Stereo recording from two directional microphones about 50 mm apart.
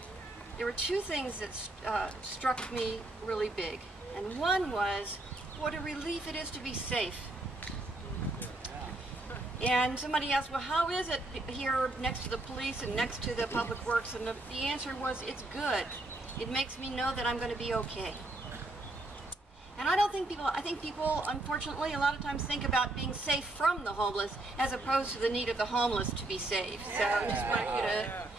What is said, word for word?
There were two things that uh, struck me really big. And one was, what a relief it is to be safe. And somebody asked, well, how is it here next to the police and next to the public works? And the, the answer was, it's good. It makes me know that I'm going to be okay. And I don't think people, I think people, unfortunately, a lot of times think about being safe from the homeless as opposed to the need of the homeless to be safe. So I just want you to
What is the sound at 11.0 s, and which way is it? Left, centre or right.
A woman's voice, centre.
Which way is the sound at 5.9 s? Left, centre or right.
Centre.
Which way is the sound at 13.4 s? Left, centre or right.
Left.